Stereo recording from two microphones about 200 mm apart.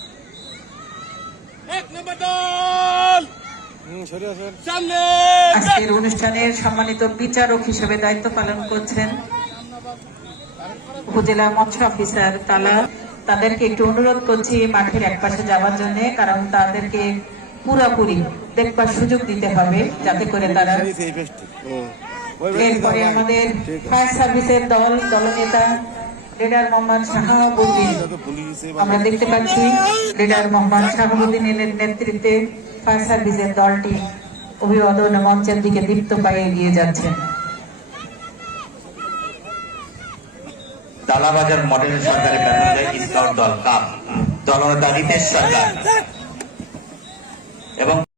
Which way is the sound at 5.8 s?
50° left (ahead or behind).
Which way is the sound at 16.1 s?
55° left (ahead or behind).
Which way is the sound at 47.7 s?
45° left (ahead or behind).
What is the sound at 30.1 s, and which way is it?
A woman's voice, 50° left (ahead or behind).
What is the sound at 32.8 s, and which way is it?
A man's voice, 50° left (ahead or behind).